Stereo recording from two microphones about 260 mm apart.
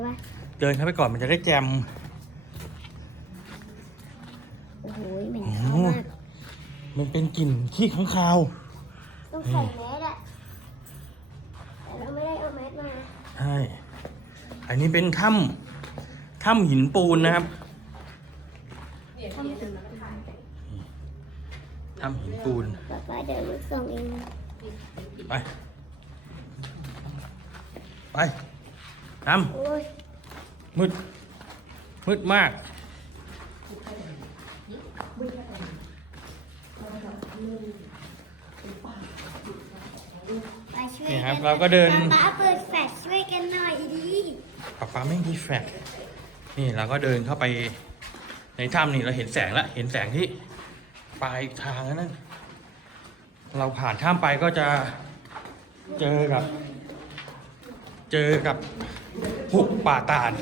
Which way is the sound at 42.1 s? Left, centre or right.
Right.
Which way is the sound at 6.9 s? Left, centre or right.
Centre.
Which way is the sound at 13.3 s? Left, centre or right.
Centre.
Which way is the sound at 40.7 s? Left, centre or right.
Right.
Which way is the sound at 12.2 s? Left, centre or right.
Left.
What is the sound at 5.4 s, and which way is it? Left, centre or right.
A man's voice, centre.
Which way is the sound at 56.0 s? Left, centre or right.
Centre.